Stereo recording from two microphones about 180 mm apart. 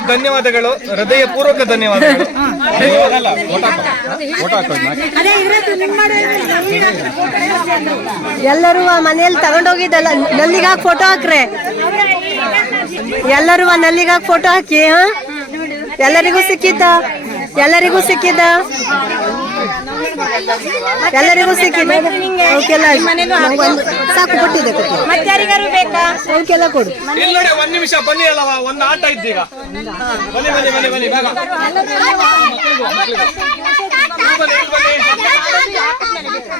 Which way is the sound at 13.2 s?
Centre (ahead or behind).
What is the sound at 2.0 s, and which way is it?
Speech, 5° right (ahead or behind).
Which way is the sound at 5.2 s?
80° right.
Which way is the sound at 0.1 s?
10° left (ahead or behind).